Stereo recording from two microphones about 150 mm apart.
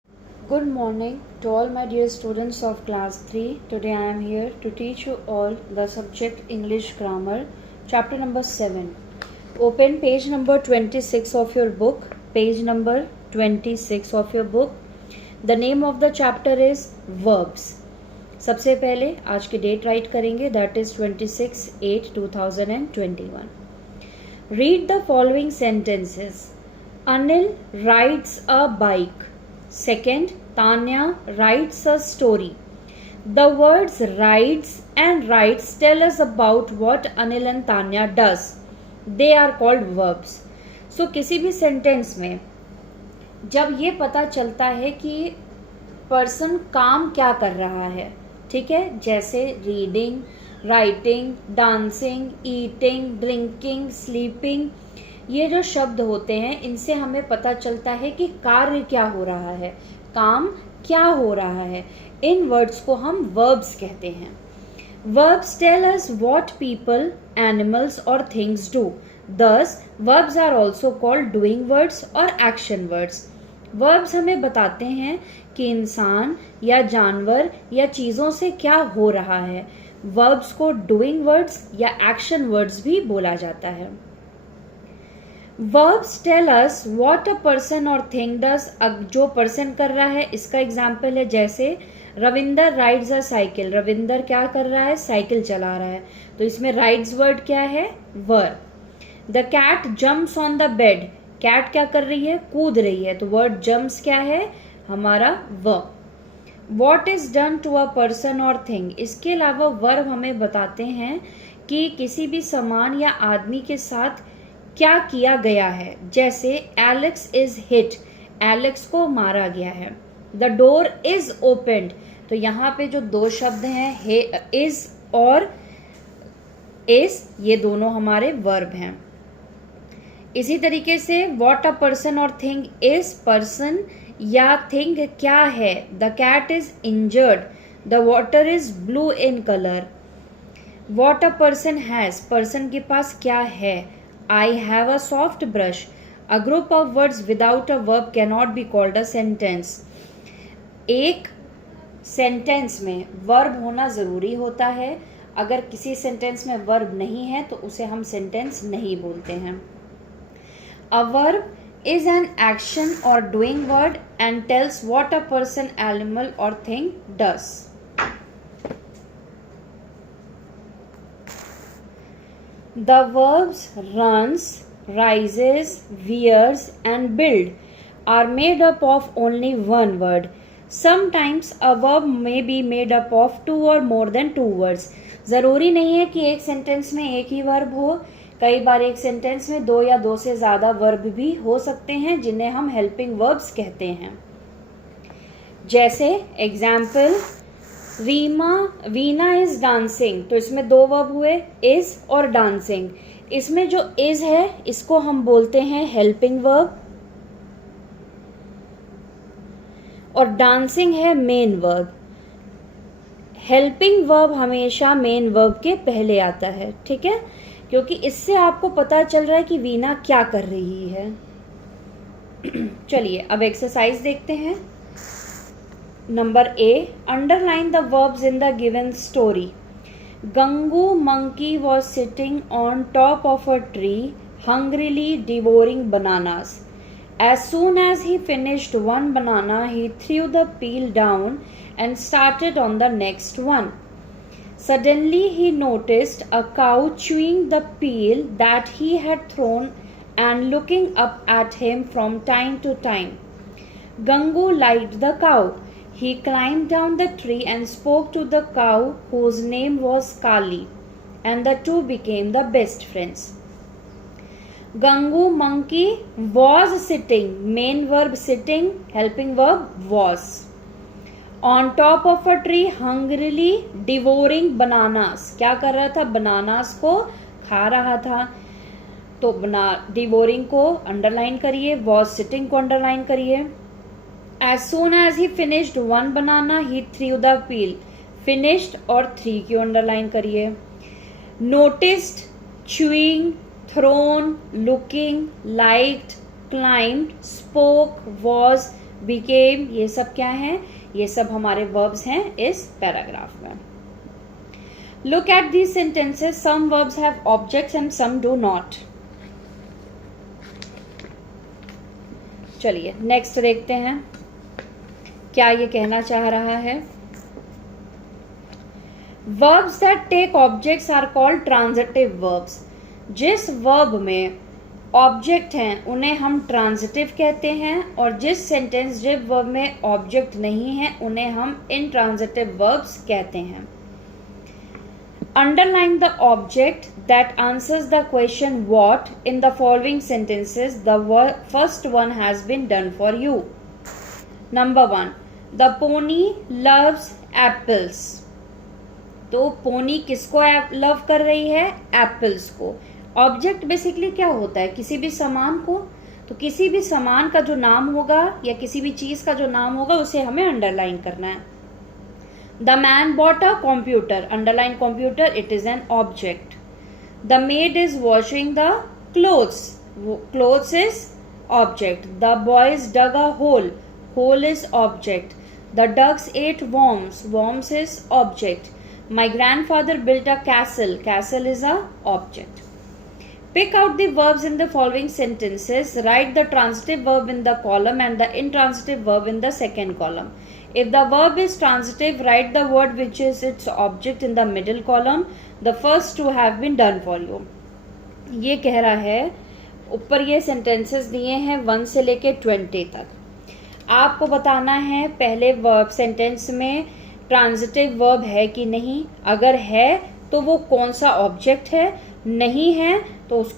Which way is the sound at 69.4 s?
45° left (ahead or behind).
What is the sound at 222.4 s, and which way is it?
A woman's voice, 45° left (ahead or behind).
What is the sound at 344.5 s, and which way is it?
Speech, 50° left (ahead or behind).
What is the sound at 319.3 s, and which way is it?
Speech, 45° left (ahead or behind).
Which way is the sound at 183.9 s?
45° left (ahead or behind).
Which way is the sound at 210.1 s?
40° left (ahead or behind).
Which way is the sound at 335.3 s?
45° left (ahead or behind).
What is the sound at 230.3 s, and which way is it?
A woman's voice, 45° left (ahead or behind).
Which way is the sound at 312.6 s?
45° left (ahead or behind).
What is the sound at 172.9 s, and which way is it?
A woman's voice, 50° left (ahead or behind).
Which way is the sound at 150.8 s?
50° left (ahead or behind).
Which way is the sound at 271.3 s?
45° left (ahead or behind).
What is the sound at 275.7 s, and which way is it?
Speech, 45° left (ahead or behind).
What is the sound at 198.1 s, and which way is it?
A woman's voice, 40° left (ahead or behind).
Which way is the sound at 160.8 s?
50° left (ahead or behind).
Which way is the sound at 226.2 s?
50° left (ahead or behind).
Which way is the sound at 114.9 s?
50° left (ahead or behind).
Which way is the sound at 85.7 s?
45° left (ahead or behind).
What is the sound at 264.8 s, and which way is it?
A woman's voice, 45° left (ahead or behind).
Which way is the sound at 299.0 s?
45° left (ahead or behind).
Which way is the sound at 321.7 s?
50° left (ahead or behind).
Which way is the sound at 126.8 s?
50° left (ahead or behind).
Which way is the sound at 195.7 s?
35° left (ahead or behind).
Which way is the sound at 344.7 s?
50° left (ahead or behind).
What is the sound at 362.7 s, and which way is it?
A woman's voice, 50° left (ahead or behind).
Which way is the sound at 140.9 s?
50° left (ahead or behind).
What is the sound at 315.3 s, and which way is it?
Speech, 50° left (ahead or behind).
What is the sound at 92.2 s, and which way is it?
A woman's voice, 50° left (ahead or behind).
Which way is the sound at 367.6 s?
50° left (ahead or behind).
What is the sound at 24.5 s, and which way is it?
A woman's voice, 45° left (ahead or behind).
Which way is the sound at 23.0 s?
45° left (ahead or behind).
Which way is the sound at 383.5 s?
50° left (ahead or behind).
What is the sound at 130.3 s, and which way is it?
A woman's voice, 50° left (ahead or behind).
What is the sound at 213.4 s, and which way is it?
A woman's voice, 40° left (ahead or behind).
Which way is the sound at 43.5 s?
40° left (ahead or behind).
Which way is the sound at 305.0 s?
50° left (ahead or behind).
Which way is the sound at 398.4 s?
55° left (ahead or behind).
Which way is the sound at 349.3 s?
50° left (ahead or behind).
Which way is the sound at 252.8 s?
45° left (ahead or behind).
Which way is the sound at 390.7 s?
45° left (ahead or behind).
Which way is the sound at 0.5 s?
30° left (ahead or behind).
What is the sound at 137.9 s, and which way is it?
A woman's voice, 50° left (ahead or behind).